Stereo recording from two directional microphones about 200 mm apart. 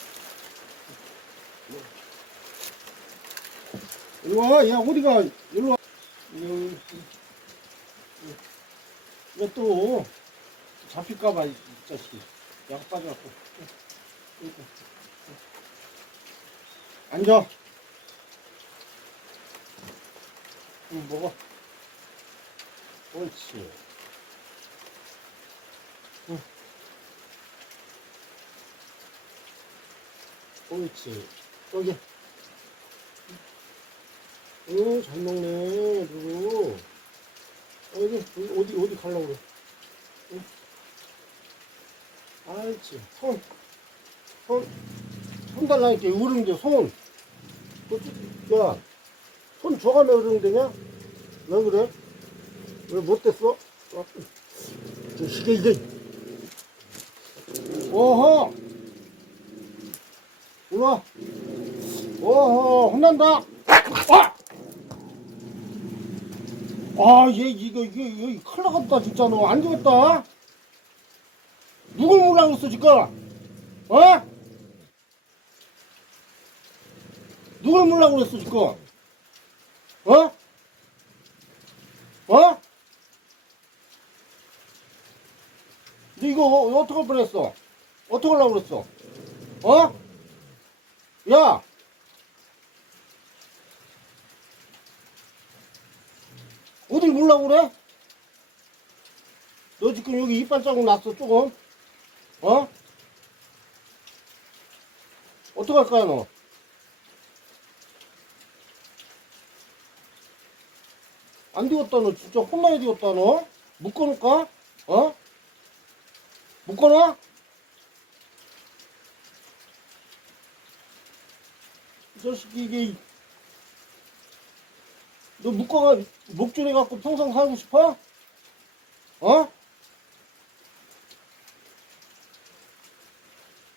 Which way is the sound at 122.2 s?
30° right (ahead or behind).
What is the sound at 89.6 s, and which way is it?
Speech, 25° right (ahead or behind).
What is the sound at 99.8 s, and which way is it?
Speech, 25° right (ahead or behind).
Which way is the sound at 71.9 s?
30° right (ahead or behind).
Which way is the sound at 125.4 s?
30° right (ahead or behind).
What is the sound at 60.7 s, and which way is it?
Speech, 25° right (ahead or behind).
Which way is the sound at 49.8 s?
20° right (ahead or behind).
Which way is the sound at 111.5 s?
25° right (ahead or behind).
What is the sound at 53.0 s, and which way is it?
Speech, 20° right (ahead or behind).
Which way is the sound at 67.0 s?
30° right (ahead or behind).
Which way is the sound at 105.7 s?
30° right (ahead or behind).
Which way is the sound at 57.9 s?
25° right (ahead or behind).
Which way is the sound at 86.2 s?
25° right (ahead or behind).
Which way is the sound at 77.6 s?
30° right (ahead or behind).